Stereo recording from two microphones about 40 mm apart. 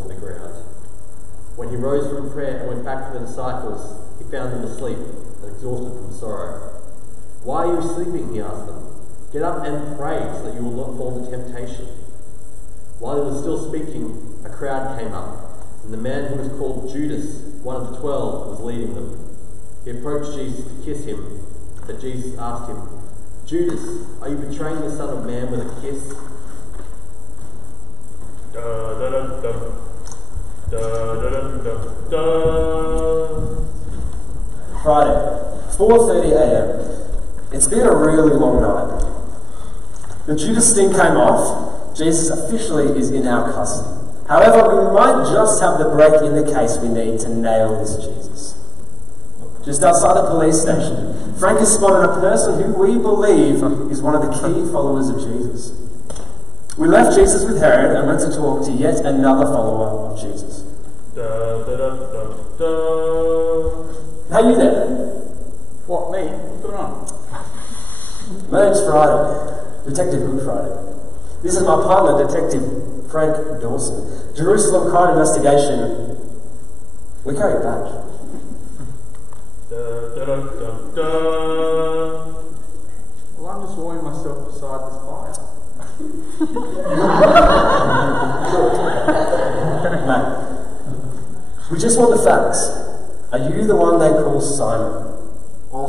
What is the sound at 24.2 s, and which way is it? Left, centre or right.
A man's voice, centre.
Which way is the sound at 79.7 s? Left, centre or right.
Left.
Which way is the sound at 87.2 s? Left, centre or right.
Left.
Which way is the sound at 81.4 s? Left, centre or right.
Left.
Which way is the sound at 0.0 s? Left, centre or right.
Centre.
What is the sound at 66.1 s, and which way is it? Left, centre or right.
A man's voice, centre.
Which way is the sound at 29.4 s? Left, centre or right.
Left.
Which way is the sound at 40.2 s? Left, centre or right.
Centre.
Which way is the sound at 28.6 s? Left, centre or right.
Left.